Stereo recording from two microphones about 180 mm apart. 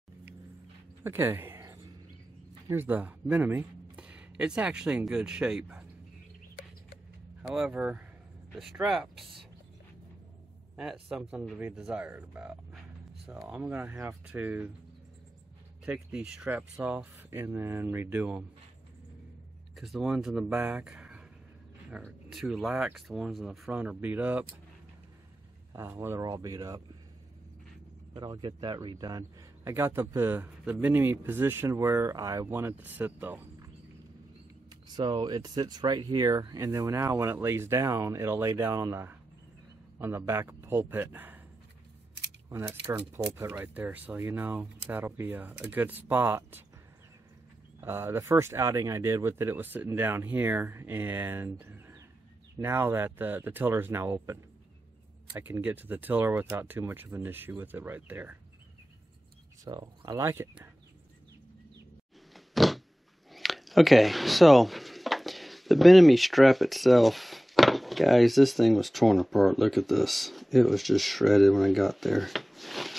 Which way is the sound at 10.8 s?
5° right (ahead or behind).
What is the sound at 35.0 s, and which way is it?
Speech, 25° right (ahead or behind).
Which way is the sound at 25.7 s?
15° right (ahead or behind).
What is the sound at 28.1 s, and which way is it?
A man's voice, 25° right (ahead or behind).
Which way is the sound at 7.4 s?
5° right (ahead or behind).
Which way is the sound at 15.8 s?
5° right (ahead or behind).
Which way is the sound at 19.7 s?
Centre (ahead or behind).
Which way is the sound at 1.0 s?
10° right (ahead or behind).